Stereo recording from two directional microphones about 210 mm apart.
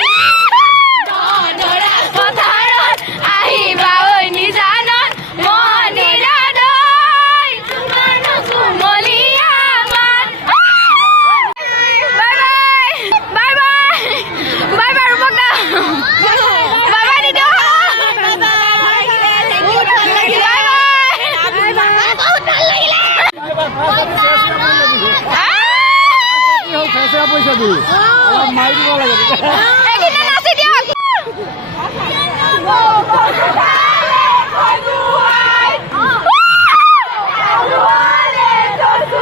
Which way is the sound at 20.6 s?
5° right (ahead or behind).